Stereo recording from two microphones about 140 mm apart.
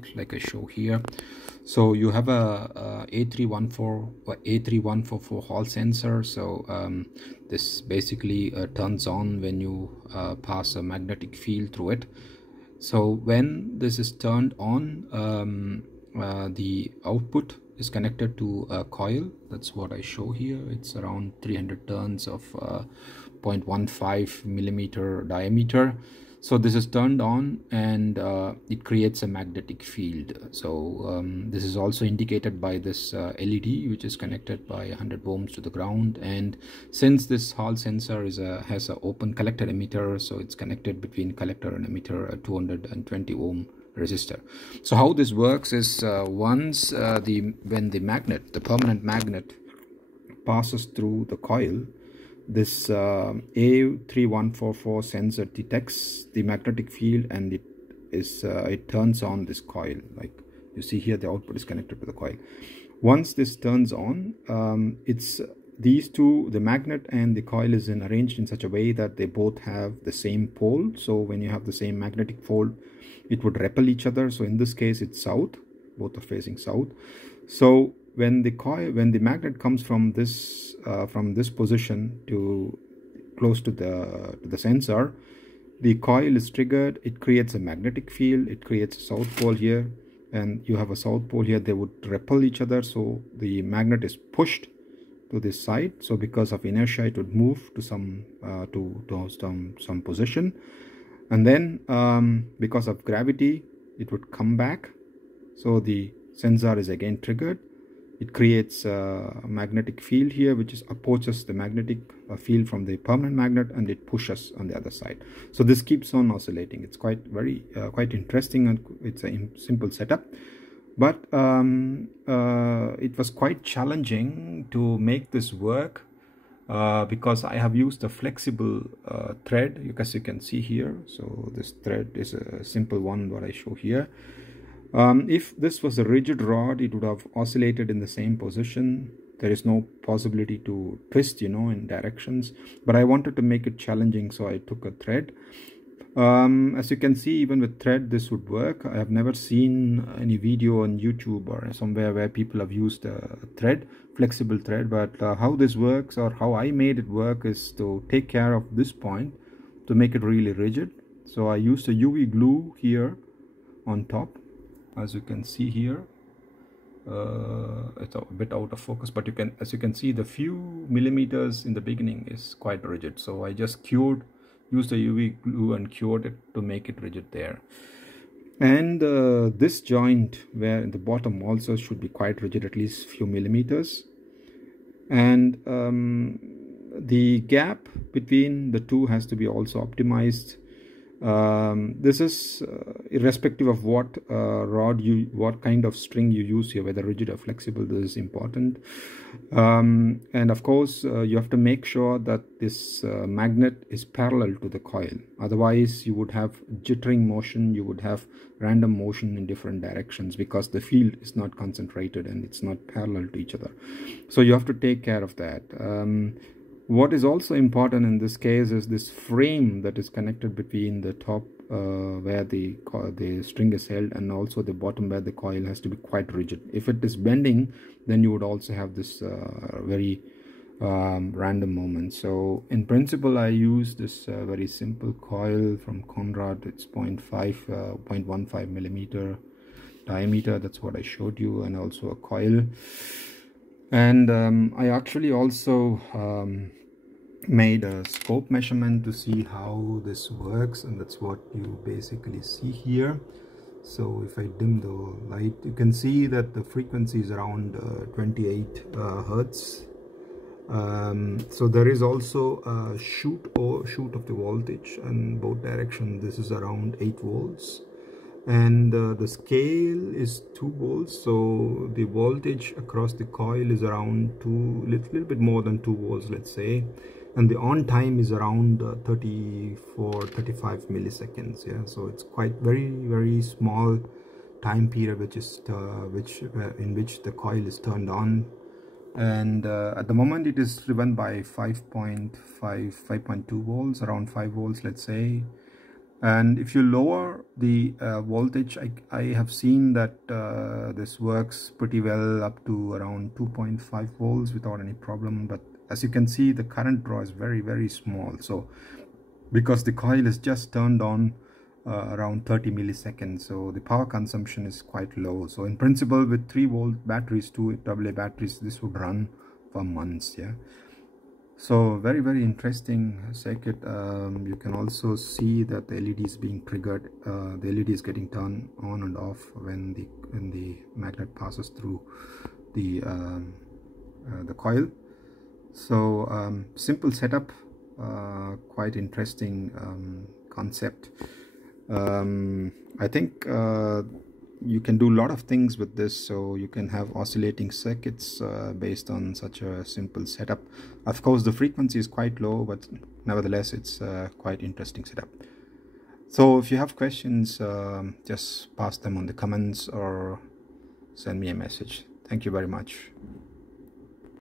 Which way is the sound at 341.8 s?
10° right (ahead or behind).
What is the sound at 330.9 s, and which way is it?
Speech, 20° right (ahead or behind).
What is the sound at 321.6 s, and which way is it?
Speech, 10° right (ahead or behind).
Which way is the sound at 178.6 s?
15° left (ahead or behind).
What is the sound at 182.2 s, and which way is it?
Speech, 15° left (ahead or behind).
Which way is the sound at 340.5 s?
10° right (ahead or behind).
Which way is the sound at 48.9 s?
10° left (ahead or behind).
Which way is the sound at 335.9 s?
25° right (ahead or behind).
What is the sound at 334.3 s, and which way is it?
Speech, 10° right (ahead or behind).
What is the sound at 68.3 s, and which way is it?
Speech, 15° left (ahead or behind).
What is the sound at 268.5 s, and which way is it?
Speech, 15° right (ahead or behind).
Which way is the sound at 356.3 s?
5° left (ahead or behind).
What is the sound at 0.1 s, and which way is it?
Speech, centre (ahead or behind).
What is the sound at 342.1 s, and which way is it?
Speech, 10° right (ahead or behind).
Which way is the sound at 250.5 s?
15° right (ahead or behind).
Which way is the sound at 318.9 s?
5° right (ahead or behind).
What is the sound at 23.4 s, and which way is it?
Speech, 10° left (ahead or behind).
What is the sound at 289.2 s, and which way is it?
Mantra, 30° right (ahead or behind).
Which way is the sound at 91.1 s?
10° left (ahead or behind).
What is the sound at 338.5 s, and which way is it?
Speech, 10° right (ahead or behind).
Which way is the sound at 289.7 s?
15° right (ahead or behind).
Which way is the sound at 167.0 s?
5° left (ahead or behind).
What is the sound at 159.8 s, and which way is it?
Speech, 15° left (ahead or behind).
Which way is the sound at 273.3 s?
10° right (ahead or behind).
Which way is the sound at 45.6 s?
10° left (ahead or behind).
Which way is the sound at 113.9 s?
15° left (ahead or behind).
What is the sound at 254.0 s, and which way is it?
Speech, 20° right (ahead or behind).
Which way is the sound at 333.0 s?
10° right (ahead or behind).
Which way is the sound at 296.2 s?
10° right (ahead or behind).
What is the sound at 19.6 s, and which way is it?
Speech, 5° right (ahead or behind).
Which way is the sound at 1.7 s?
15° left (ahead or behind).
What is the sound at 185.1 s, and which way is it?
Speech, 15° left (ahead or behind).